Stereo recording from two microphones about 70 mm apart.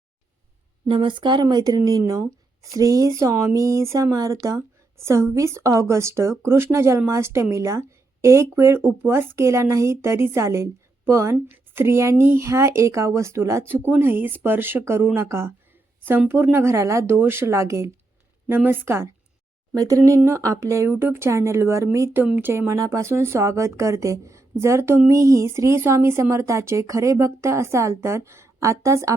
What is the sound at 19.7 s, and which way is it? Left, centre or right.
Speech, right.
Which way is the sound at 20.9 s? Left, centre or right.
Right.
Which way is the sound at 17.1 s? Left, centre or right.
Right.